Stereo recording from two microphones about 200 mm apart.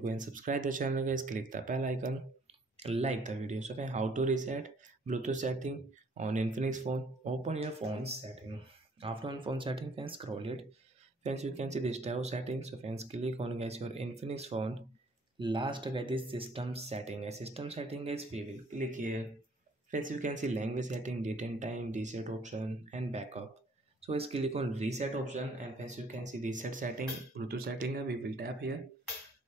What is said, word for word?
Go and subscribe the channel guys, click the bell icon, like the videos. Okay, how to reset Bluetooth setting on Infinix phone. Open your phone setting. After on phone setting, can scroll it. Friends, you can see this tab settings. So friends, click on guys your Infinix phone. Last guys is system setting. A system setting guys, we will click here. Friends, you can see language setting, date and time, reset option and backup. So let's click on reset option, and friends, you can see reset setting, Bluetooth setting. We will tap here.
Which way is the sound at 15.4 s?
25° right (ahead or behind).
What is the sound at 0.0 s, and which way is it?
Speech, 40° right (ahead or behind).